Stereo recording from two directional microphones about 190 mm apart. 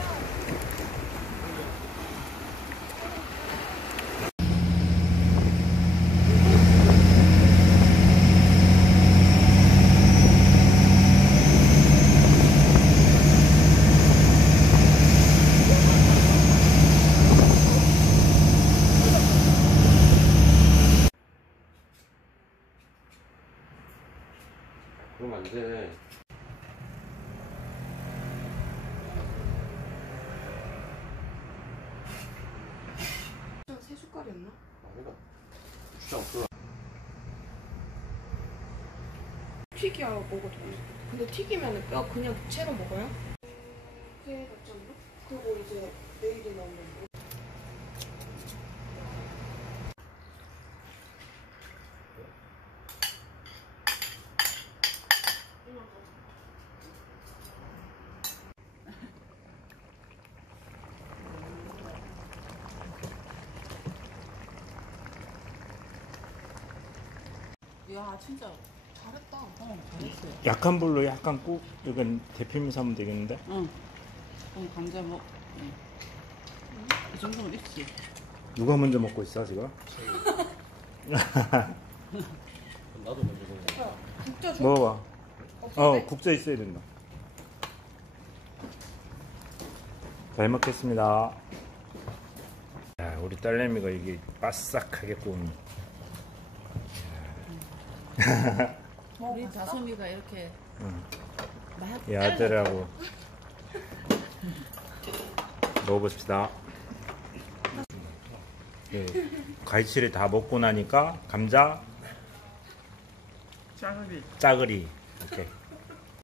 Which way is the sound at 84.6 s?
15° left (ahead or behind).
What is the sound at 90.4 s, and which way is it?
Speech, 15° left (ahead or behind).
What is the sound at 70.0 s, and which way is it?
Speech, 20° left (ahead or behind).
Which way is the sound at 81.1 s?
25° left (ahead or behind).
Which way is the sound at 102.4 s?
5° left (ahead or behind).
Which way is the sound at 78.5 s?
20° left (ahead or behind).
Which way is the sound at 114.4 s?
25° left (ahead or behind).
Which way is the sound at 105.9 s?
5° left (ahead or behind).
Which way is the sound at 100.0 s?
50° right (ahead or behind).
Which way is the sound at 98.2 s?
15° left (ahead or behind).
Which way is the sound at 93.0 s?
Centre (ahead or behind).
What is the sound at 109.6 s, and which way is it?
Speech, 20° left (ahead or behind).